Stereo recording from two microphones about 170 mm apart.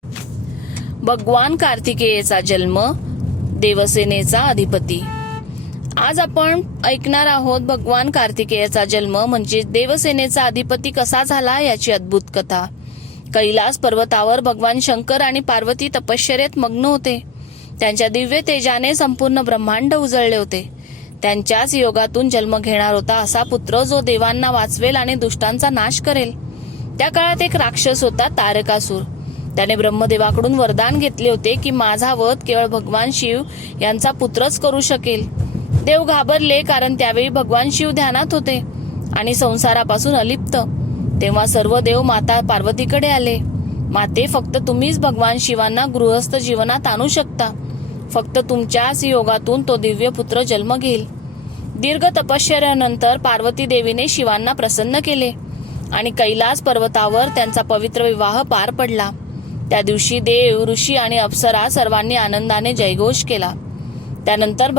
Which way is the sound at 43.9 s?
40° left (ahead or behind).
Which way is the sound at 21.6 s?
45° left (ahead or behind).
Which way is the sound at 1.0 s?
45° left (ahead or behind).